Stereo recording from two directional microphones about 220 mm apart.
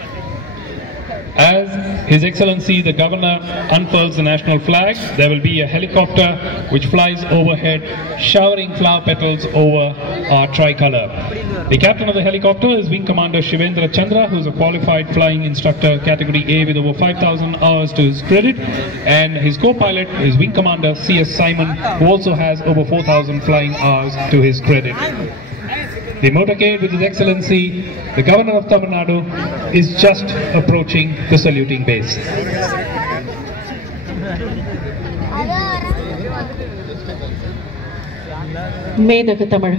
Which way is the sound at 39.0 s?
25° right (ahead or behind).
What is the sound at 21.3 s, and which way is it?
A man's voice, 40° right (ahead or behind).